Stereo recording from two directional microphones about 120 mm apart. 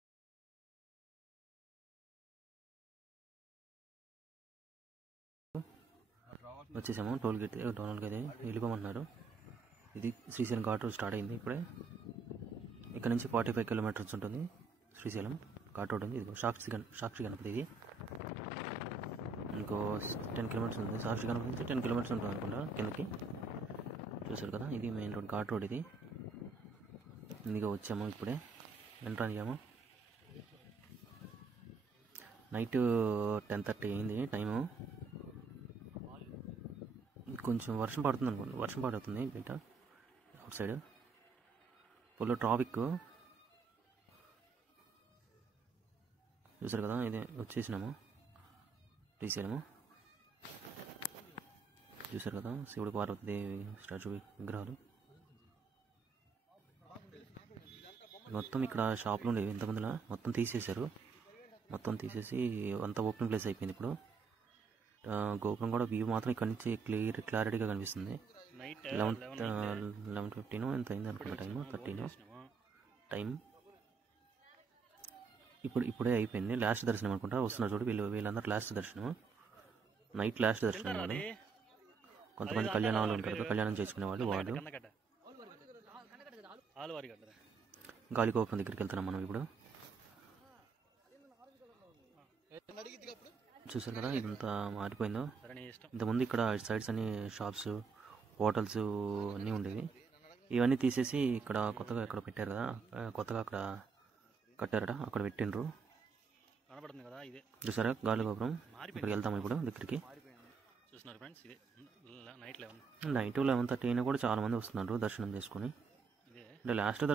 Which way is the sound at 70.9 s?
20° right (ahead or behind).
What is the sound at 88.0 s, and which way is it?
Speech, 15° right (ahead or behind).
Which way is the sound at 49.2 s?
15° right (ahead or behind).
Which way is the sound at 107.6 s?
10° right (ahead or behind).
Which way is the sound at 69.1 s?
5° left (ahead or behind).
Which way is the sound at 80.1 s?
10° right (ahead or behind).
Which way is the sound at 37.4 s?
15° right (ahead or behind).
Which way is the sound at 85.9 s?
5° right (ahead or behind).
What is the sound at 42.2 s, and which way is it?
Speech, 15° right (ahead or behind).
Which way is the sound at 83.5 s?
15° right (ahead or behind).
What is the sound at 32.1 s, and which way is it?
Speech, 15° right (ahead or behind).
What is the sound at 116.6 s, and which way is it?
Speech, 10° right (ahead or behind).